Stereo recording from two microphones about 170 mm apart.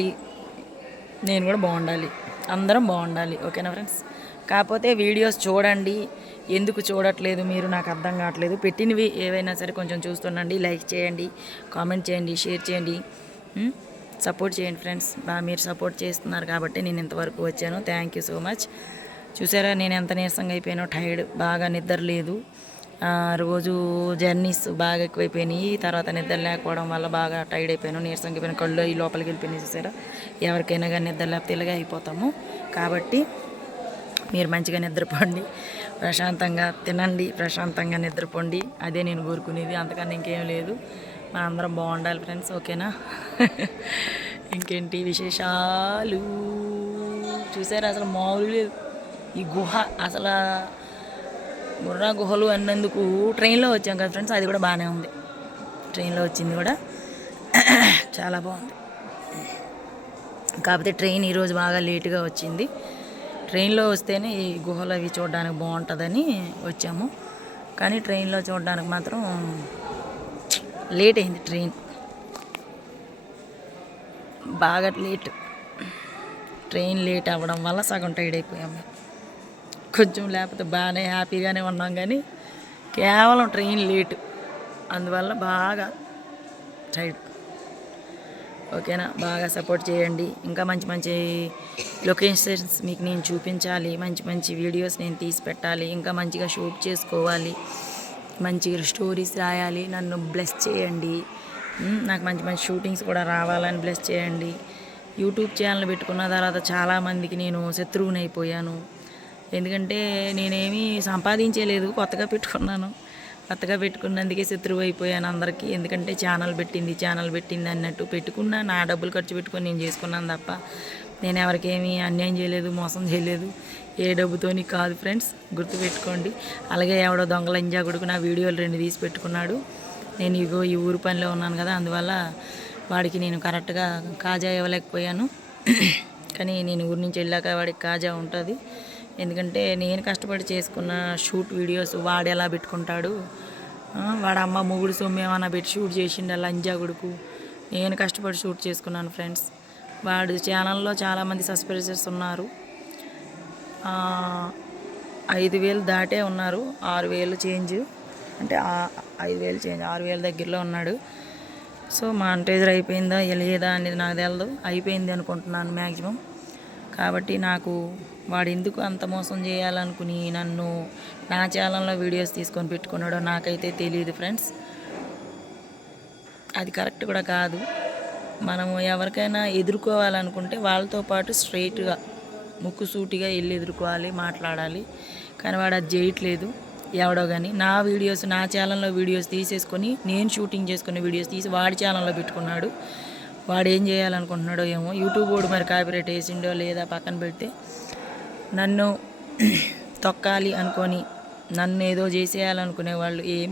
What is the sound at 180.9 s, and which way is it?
Speech, 5° left (ahead or behind).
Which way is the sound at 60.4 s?
10° right (ahead or behind).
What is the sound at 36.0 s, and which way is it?
Speech, centre (ahead or behind).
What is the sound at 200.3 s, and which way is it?
Speech, centre (ahead or behind).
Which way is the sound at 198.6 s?
10° right (ahead or behind).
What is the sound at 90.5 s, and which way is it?
Speech, 10° right (ahead or behind).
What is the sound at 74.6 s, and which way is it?
Speech, centre (ahead or behind).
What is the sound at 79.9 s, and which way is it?
Speech, 5° right (ahead or behind).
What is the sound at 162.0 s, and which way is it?
Speech, 5° right (ahead or behind).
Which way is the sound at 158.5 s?
15° right (ahead or behind).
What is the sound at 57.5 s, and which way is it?
Throat clearing, 10° right (ahead or behind).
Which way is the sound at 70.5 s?
Centre (ahead or behind).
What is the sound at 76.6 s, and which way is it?
Speech, centre (ahead or behind).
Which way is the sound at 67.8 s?
10° right (ahead or behind).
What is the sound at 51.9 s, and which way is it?
Speech, centre (ahead or behind).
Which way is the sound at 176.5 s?
Centre (ahead or behind).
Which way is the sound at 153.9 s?
10° right (ahead or behind).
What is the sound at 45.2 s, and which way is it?
Speech, 5° right (ahead or behind).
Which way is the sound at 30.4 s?
5° right (ahead or behind).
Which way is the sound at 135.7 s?
5° right (ahead or behind).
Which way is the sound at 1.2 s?
Centre (ahead or behind).